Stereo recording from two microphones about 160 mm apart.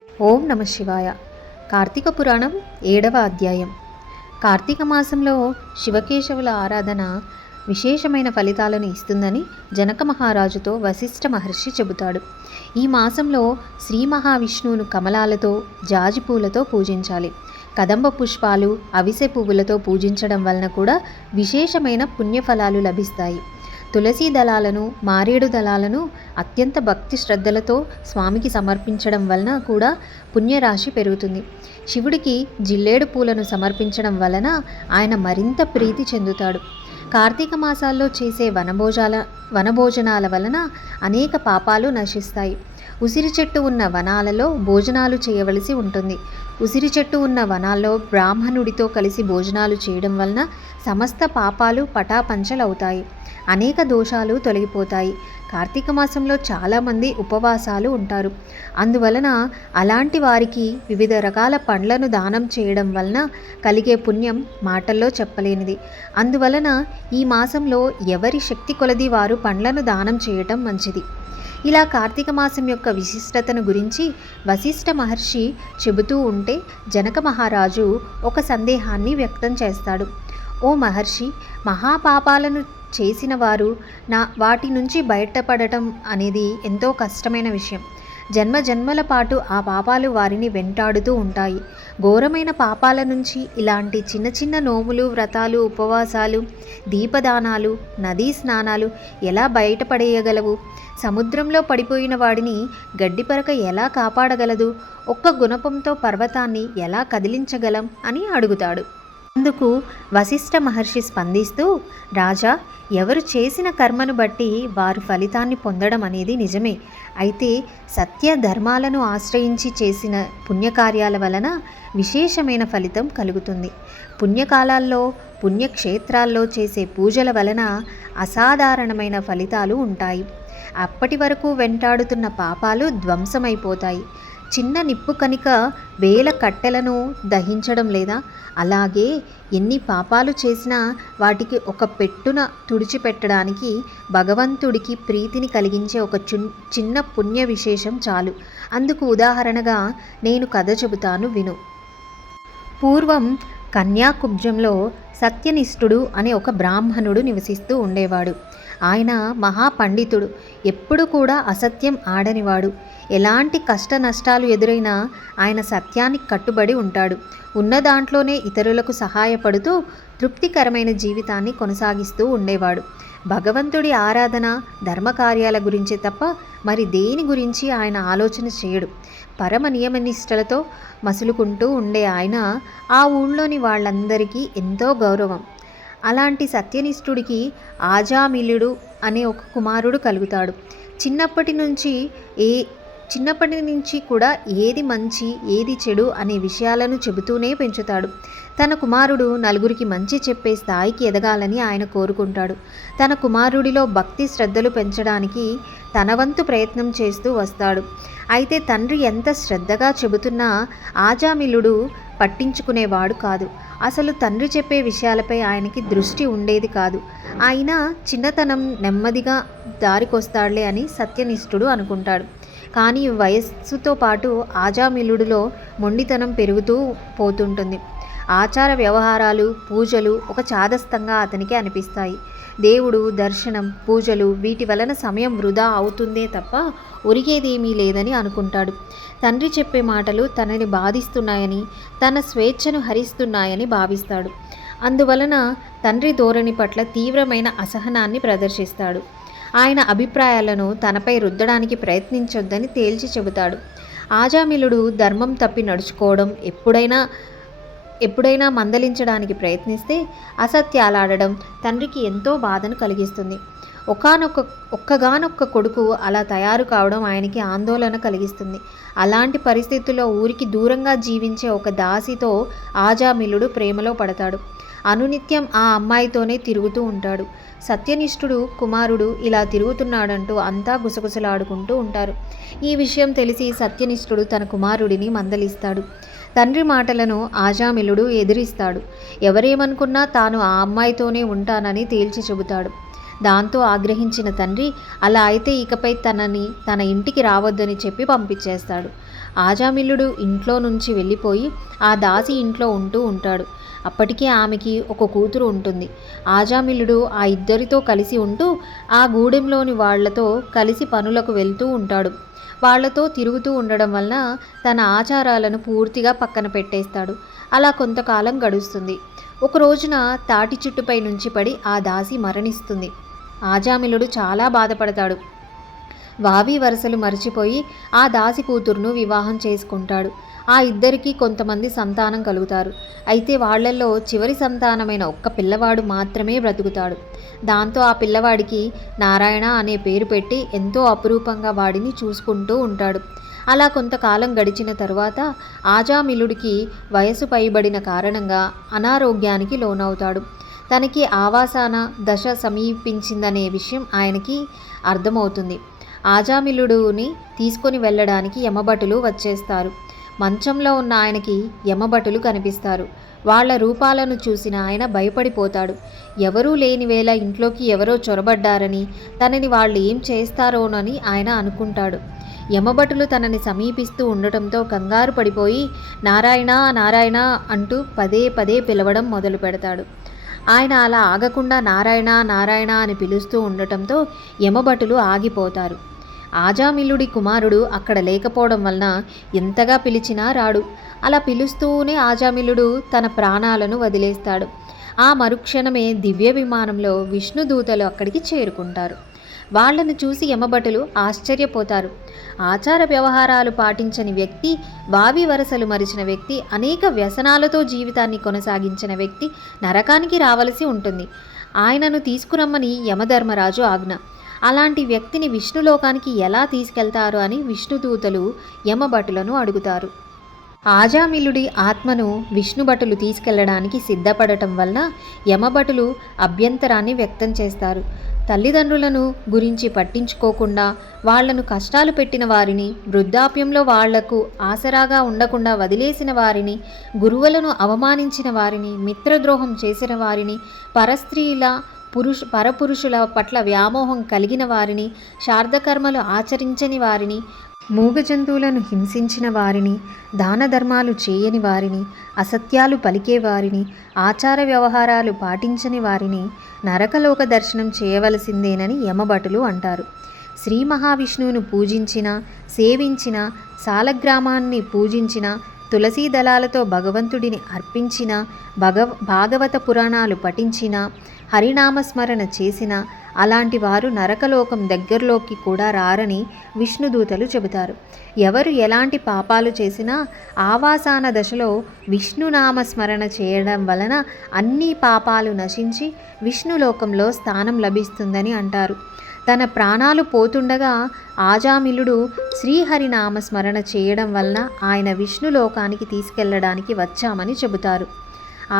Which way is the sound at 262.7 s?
30° left (ahead or behind).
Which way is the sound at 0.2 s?
25° left (ahead or behind).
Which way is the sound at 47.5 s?
20° left (ahead or behind).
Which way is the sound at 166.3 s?
20° left (ahead or behind).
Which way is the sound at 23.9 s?
25° left (ahead or behind).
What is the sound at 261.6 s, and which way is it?
A woman's voice, centre (ahead or behind).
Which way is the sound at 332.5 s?
30° left (ahead or behind).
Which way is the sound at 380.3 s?
30° left (ahead or behind).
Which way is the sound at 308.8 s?
30° left (ahead or behind).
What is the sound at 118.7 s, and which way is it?
A woman's voice, 20° left (ahead or behind).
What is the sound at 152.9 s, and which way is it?
A woman's voice, 15° left (ahead or behind).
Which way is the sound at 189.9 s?
20° left (ahead or behind).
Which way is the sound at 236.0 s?
45° left (ahead or behind).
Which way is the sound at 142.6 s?
20° left (ahead or behind).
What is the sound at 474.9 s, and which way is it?
A woman's voice, 20° left (ahead or behind).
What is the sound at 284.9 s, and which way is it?
A woman's voice, 20° left (ahead or behind).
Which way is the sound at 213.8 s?
20° left (ahead or behind).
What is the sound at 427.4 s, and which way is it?
A woman's voice, 30° left (ahead or behind).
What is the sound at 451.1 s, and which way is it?
A woman's voice, 20° left (ahead or behind).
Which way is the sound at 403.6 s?
25° left (ahead or behind).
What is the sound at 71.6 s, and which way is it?
A woman's voice, 20° left (ahead or behind).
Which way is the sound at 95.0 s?
20° left (ahead or behind).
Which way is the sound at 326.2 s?
25° left (ahead or behind).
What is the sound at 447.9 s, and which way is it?
A woman's voice, 20° left (ahead or behind).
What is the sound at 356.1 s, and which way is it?
A woman's voice, 25° left (ahead or behind).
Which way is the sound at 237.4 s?
30° left (ahead or behind).